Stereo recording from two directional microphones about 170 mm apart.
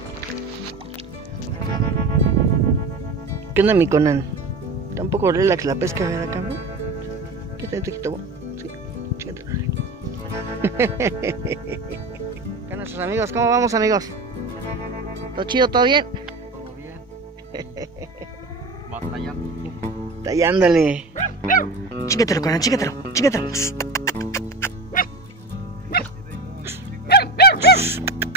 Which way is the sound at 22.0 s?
20° left (ahead or behind).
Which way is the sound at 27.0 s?
70° left (ahead or behind).